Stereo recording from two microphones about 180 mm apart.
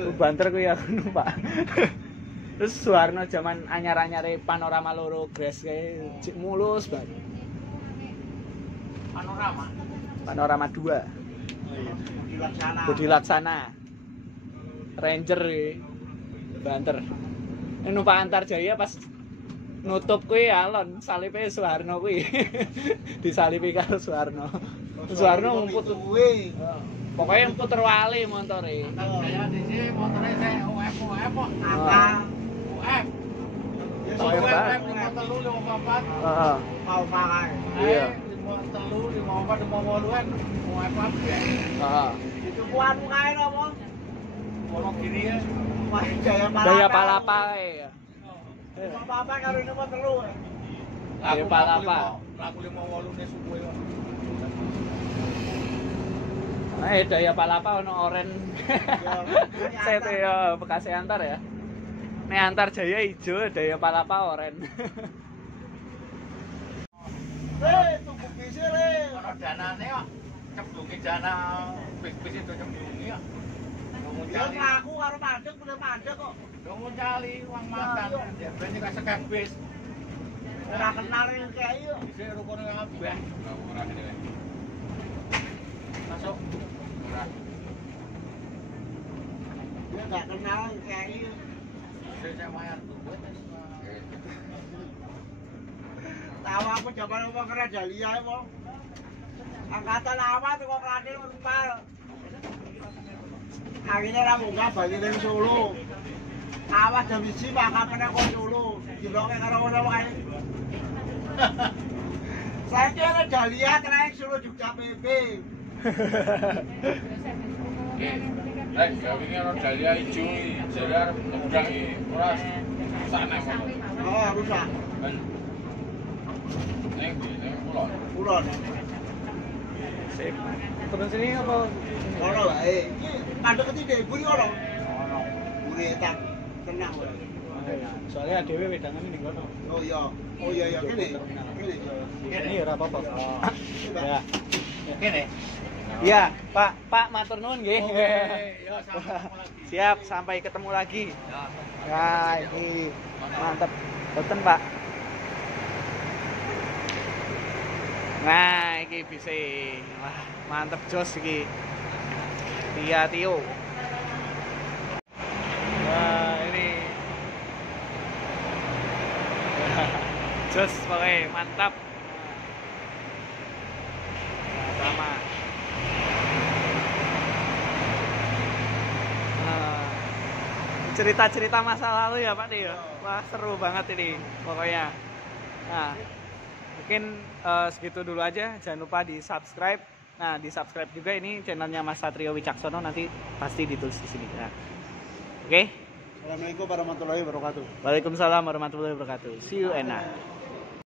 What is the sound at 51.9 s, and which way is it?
Speech, 35° left (ahead or behind).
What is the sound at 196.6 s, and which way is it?
A man's voice, 35° left (ahead or behind).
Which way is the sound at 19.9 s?
35° left (ahead or behind).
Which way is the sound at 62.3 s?
Centre (ahead or behind).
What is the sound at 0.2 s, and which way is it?
A man's voice, 15° left (ahead or behind).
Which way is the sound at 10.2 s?
20° left (ahead or behind).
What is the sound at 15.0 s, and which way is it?
A man's voice, 25° left (ahead or behind).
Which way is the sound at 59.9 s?
10° left (ahead or behind).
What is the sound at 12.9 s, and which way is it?
A man's voice, 25° left (ahead or behind).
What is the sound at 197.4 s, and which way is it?
Speech, 10° left (ahead or behind).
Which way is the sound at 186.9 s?
10° left (ahead or behind).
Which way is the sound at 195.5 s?
10° left (ahead or behind).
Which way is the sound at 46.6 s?
30° left (ahead or behind).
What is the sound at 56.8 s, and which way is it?
A man's voice, 20° left (ahead or behind).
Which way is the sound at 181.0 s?
15° left (ahead or behind).